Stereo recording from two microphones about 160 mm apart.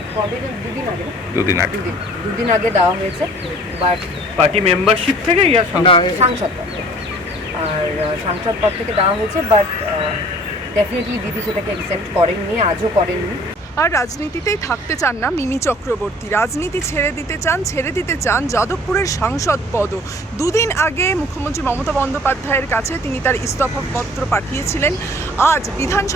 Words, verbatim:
কবে দুদিন আগে দুদিন আগে দুদিন আগে দেওয়া হয়েছে বাট পার্টি মেম্বারশিপ থেকে ইয়া সাংসদ পদ আর সাংসদ পদ থেকে দেওয়া হয়েছে বাট ডেফিনেটলি দিদি সেটাকে অ্যাকসেপ্ট করেননি, আজও করেননি। আর রাজনীতিতেই থাকতে চান না মিমি চক্রবর্তী, রাজনীতি ছেড়ে দিতে চান ছেড়ে দিতে চান যাদবপুরের সাংসদ পদও। দুদিন আগে মুখ্যমন্ত্রী মমতা বন্দ্যোপাধ্যায়ের কাছে তিনি তার ইস্তফাপত্র পাঠিয়েছিলেন। আজ বিধানসভা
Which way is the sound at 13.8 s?
20° left (ahead or behind).